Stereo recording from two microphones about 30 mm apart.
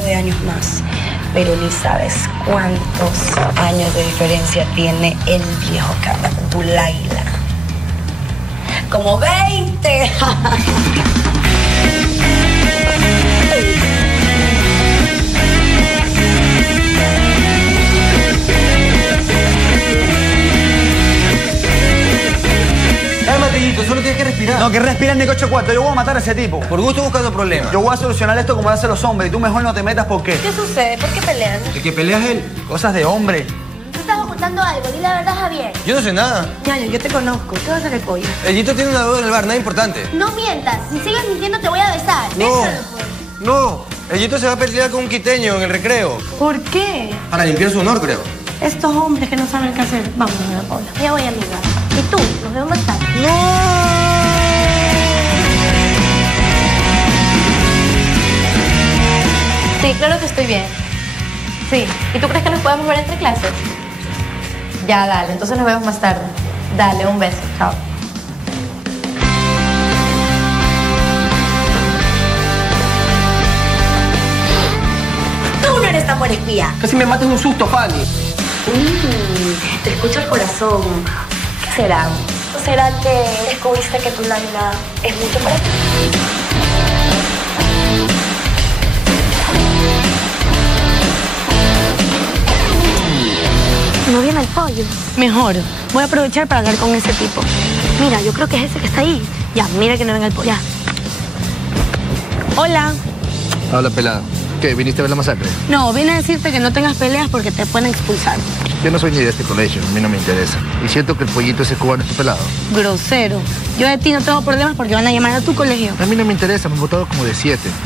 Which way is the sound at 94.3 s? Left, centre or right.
Right.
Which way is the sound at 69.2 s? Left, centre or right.
Right.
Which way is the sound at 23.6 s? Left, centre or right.
Right.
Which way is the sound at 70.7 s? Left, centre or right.
Right.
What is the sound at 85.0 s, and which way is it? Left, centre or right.
Music, right.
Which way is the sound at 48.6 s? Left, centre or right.
Right.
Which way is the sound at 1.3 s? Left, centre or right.
Right.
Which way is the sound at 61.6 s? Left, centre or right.
Right.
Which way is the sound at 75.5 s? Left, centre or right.
Right.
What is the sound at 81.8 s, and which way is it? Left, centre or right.
Speech, right.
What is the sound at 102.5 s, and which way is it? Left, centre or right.
Speech, right.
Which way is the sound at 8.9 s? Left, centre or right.
Right.